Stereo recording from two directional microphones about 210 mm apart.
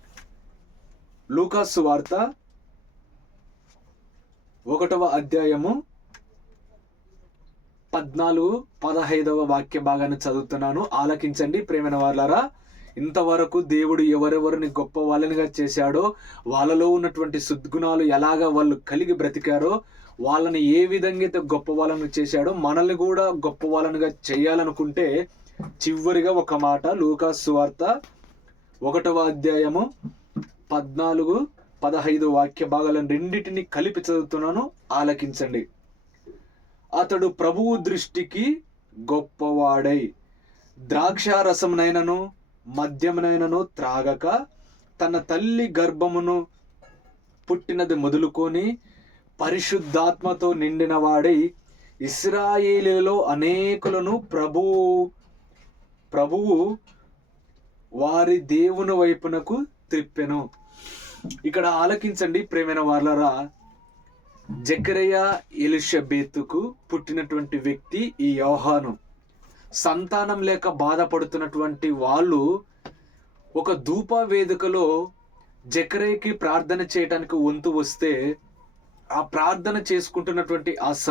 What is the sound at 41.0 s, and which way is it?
Speech, 15° right (ahead or behind).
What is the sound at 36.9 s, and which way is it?
Speech, 15° right (ahead or behind).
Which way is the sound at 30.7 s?
15° right (ahead or behind).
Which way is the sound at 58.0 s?
15° right (ahead or behind).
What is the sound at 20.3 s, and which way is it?
Speech, 20° right (ahead or behind).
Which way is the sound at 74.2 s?
20° right (ahead or behind).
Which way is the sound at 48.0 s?
15° right (ahead or behind).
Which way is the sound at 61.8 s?
15° right (ahead or behind).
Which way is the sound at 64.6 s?
15° right (ahead or behind).